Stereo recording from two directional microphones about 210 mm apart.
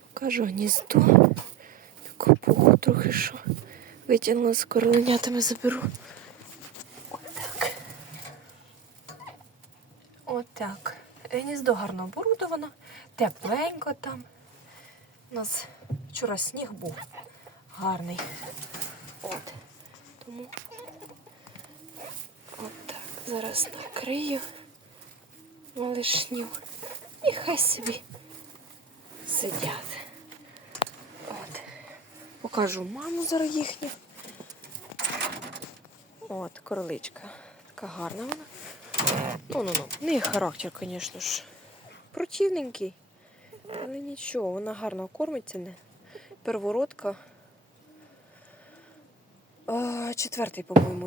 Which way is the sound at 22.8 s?
25° right (ahead or behind).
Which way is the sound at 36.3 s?
5° left (ahead or behind).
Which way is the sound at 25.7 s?
25° right (ahead or behind).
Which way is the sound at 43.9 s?
5° left (ahead or behind).